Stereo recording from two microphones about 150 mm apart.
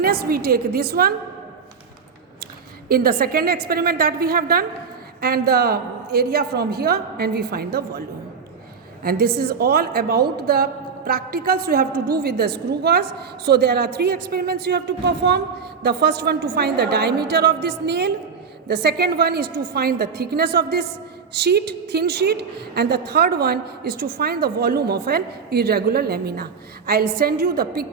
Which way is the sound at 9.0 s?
90° right.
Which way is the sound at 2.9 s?
85° right.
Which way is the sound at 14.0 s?
90° right.